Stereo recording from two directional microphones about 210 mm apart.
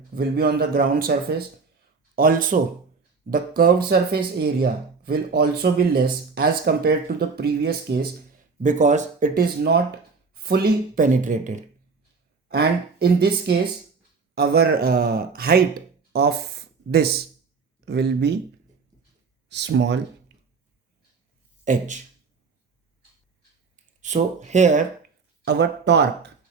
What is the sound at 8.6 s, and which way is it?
Speech, 35° right (ahead or behind).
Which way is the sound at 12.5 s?
50° right (ahead or behind).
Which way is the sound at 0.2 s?
45° right (ahead or behind).